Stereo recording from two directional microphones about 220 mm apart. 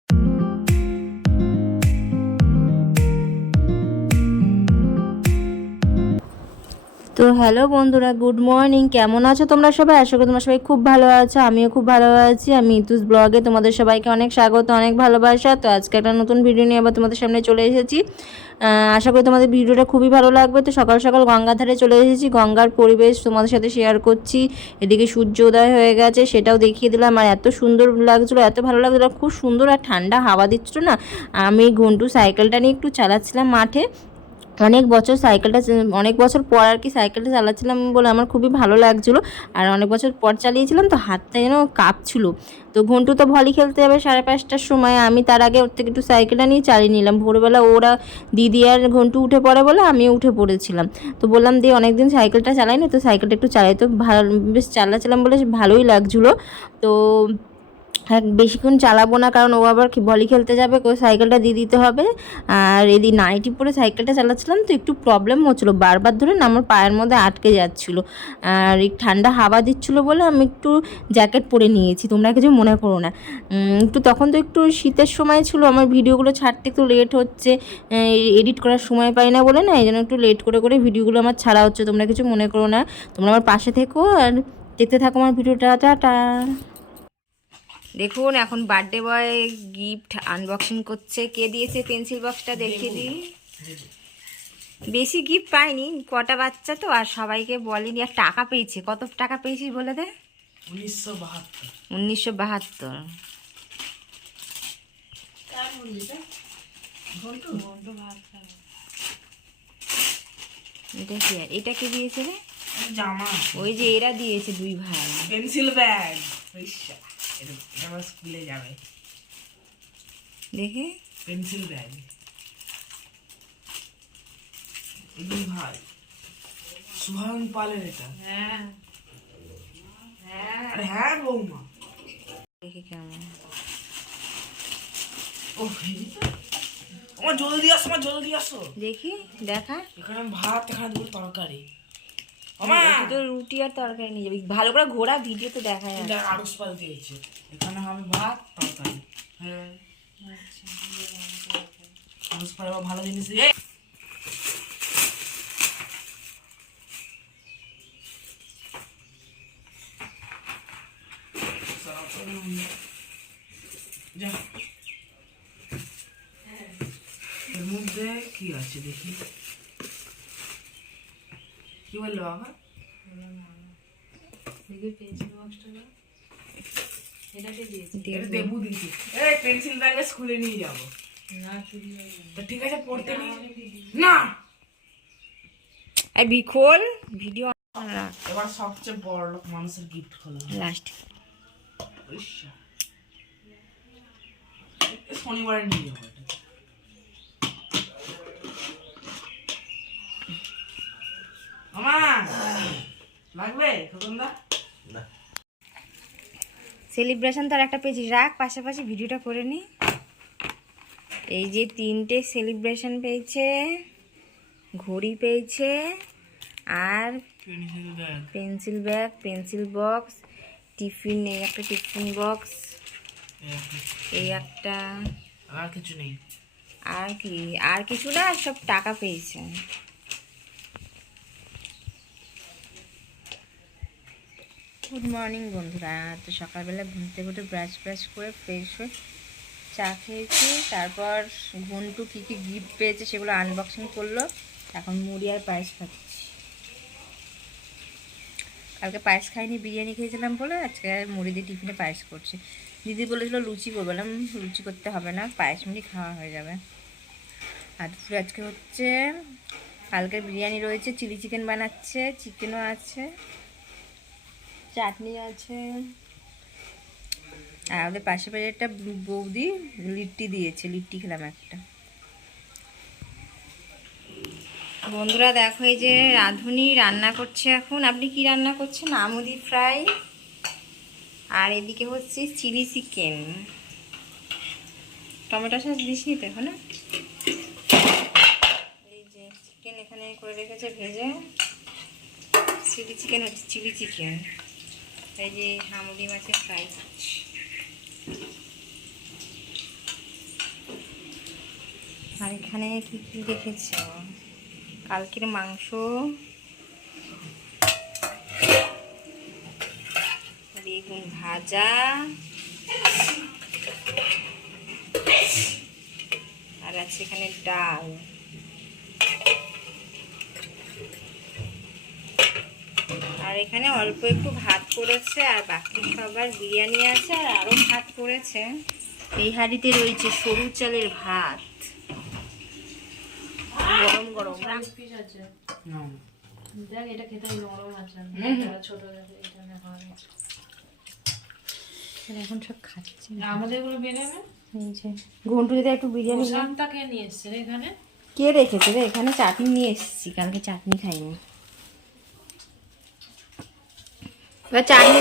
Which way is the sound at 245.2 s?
20° left (ahead or behind).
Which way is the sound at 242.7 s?
10° right (ahead or behind).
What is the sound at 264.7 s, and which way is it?
A woman's voice, 10° right (ahead or behind).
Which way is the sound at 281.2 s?
10° right (ahead or behind).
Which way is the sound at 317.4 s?
10° right (ahead or behind).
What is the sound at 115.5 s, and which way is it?
A woman's voice, 10° right (ahead or behind).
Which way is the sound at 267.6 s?
10° right (ahead or behind).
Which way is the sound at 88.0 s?
5° right (ahead or behind).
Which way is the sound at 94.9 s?
10° right (ahead or behind).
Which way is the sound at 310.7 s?
10° right (ahead or behind).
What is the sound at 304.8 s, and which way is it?
A woman's voice, 10° right (ahead or behind).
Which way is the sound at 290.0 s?
10° right (ahead or behind).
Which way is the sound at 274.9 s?
10° right (ahead or behind).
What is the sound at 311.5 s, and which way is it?
Speech, 10° right (ahead or behind).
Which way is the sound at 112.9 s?
10° right (ahead or behind).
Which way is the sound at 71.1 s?
5° left (ahead or behind).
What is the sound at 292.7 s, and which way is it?
A woman's voice, 5° right (ahead or behind).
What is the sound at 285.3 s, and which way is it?
A woman's voice, 10° right (ahead or behind).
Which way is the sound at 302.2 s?
10° right (ahead or behind).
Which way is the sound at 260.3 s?
10° right (ahead or behind).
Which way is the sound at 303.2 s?
15° right (ahead or behind).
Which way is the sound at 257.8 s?
10° right (ahead or behind).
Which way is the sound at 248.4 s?
5° right (ahead or behind).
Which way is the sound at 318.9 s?
10° right (ahead or behind).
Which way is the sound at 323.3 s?
10° right (ahead or behind).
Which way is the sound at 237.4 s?
10° right (ahead or behind).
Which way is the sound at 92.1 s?
15° right (ahead or behind).